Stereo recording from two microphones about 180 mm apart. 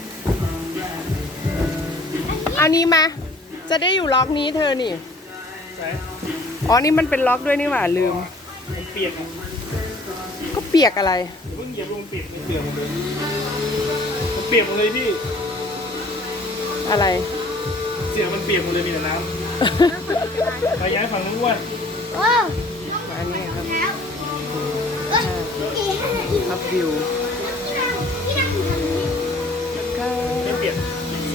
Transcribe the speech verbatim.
อันนี้มาจะได้อยู่ล็อกนี้เธอนี่อ๋อนี่มันเป็นล็อกด้วยนี่หว่าลืมมันเปียกก็เปียกอะไรเพิ่งเหยียบลงเปียกเปียกหมดเลยมันเปียกหมดเลยพี่อะไรเสียงมันเปียกหมดเลยมีแต่น้ำไปย้ายฝั่งนู้นว่าอันนี้ครับครับวิวไม่เปียก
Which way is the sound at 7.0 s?
10° left (ahead or behind).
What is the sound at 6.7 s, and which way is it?
A woman's voice, 20° left (ahead or behind).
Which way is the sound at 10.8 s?
20° left (ahead or behind).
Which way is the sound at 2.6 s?
20° left (ahead or behind).